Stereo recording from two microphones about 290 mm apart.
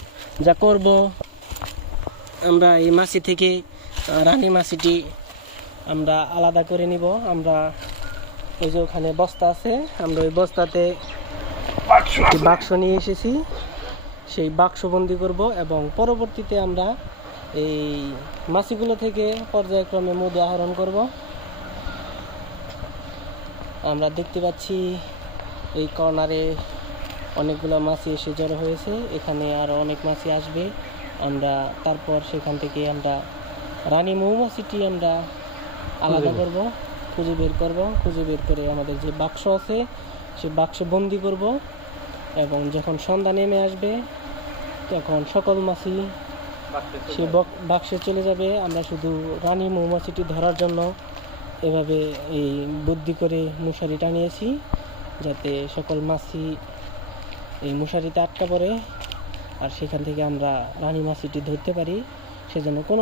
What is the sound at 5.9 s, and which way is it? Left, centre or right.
Speech, right.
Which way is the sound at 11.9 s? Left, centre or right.
Centre.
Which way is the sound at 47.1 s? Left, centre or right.
Right.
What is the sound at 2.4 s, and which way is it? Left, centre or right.
Speech, right.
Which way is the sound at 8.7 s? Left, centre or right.
Centre.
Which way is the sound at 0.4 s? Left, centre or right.
Right.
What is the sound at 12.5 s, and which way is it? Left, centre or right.
Speech, centre.